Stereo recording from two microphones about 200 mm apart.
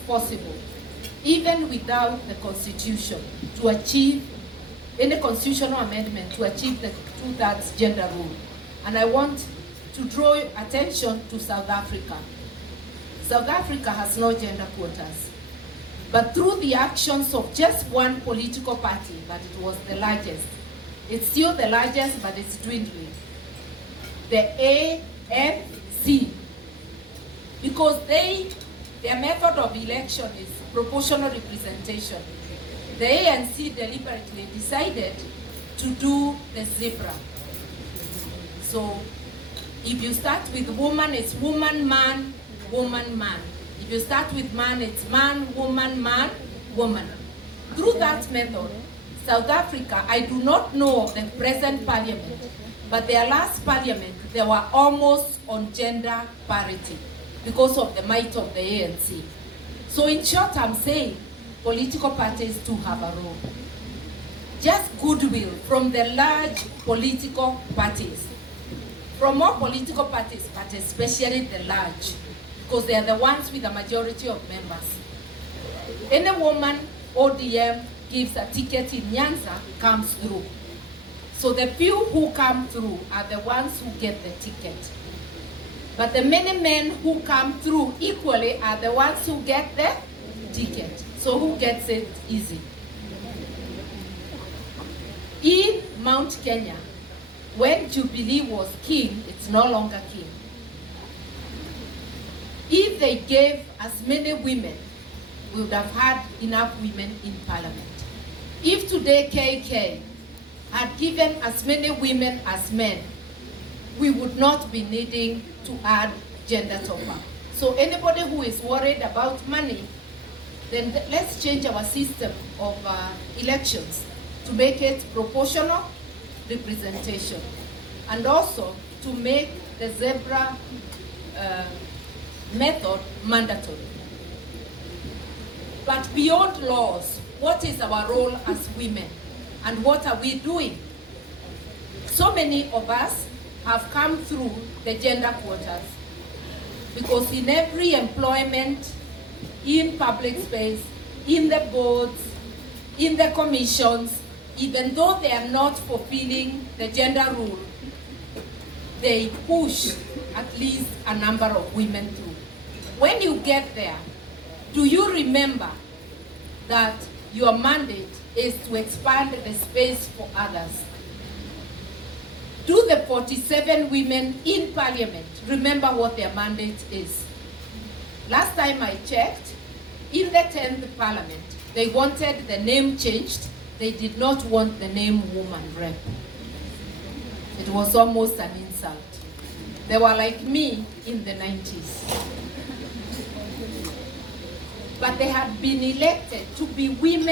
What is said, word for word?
possible, even without the constitution, to achieve any constitutional amendment to achieve the two-thirds gender rule. And I want to draw attention to South Africa. South Africa has no gender quotas, but through the actions of just one political party, but it was the largest, it's still the largest, but it's dwindling, the A N C, because they, their method of election is proportional representation. The A N C deliberately decided to do the zebra. So if you start with woman, it's woman, man, woman, man. If you start with man, it's man, woman, man, woman. Through that method, South Africa, I do not know of the present parliament, but their last parliament, they were almost on gender parity because of the might of the A N C. So in short, I'm saying political parties do have a role. Just goodwill from the large political parties, from all political parties, but especially the large, because they are the ones with the majority of members. Any woman O D M gives a ticket in Nyanza comes through. So the few who come through are the ones who get the ticket. But the many men who come through equally are the ones who get the ticket. So who gets it easy? In Mount Kenya, when Jubilee was king, it's no longer king. If they gave as many women, we would have had enough women in parliament. If today K K had given as many women as men, we would not be needing to add gender top-up. So anybody who is worried about money, then let's change our system of uh, elections to make it proportional representation, and also to make the zebra uh, method mandatory. But beyond laws, what is our role as women, and what are we doing? So many of us have come through the gender quotas, because in every employment, in public space, in the boards, in the commissions, even though they are not fulfilling the gender rule, they push at least a number of women through. When you get there, do you remember that your mandate is to expand the space for others? Do the forty-seven women in parliament remember what their mandate is? Last time I checked, in the tenth parliament, they wanted the name changed. They did not want the name woman rep. It was almost an insult. They were like me in the nineties. But they had been elected to be women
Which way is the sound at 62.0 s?
25° right (ahead or behind).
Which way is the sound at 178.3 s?
25° right (ahead or behind).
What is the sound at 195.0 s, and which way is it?
A woman's voice, 25° right (ahead or behind).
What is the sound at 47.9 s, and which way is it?
A woman's voice, 25° right (ahead or behind).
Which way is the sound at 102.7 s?
25° right (ahead or behind).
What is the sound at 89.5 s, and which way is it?
A woman's voice, 25° right (ahead or behind).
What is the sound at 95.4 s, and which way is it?
A woman's voice, 25° right (ahead or behind).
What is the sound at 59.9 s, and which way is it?
A woman's voice, 25° right (ahead or behind).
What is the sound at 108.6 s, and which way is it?
A woman's voice, 25° right (ahead or behind).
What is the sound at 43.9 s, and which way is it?
A woman's voice, 25° right (ahead or behind).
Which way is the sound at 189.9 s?
25° right (ahead or behind).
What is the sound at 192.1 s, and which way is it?
Speech, 35° right (ahead or behind).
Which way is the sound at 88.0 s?
25° right (ahead or behind).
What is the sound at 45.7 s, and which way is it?
A woman's voice, 25° right (ahead or behind).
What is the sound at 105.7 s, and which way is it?
A woman's voice, 25° right (ahead or behind).